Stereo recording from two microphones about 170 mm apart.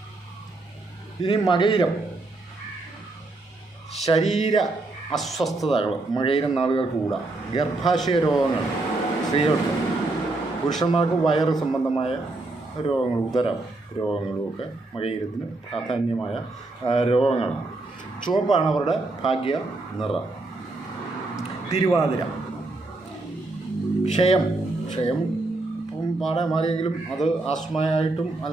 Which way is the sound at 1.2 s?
30° left (ahead or behind).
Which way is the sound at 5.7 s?
30° left (ahead or behind).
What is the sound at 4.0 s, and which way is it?
Speech, 40° left (ahead or behind).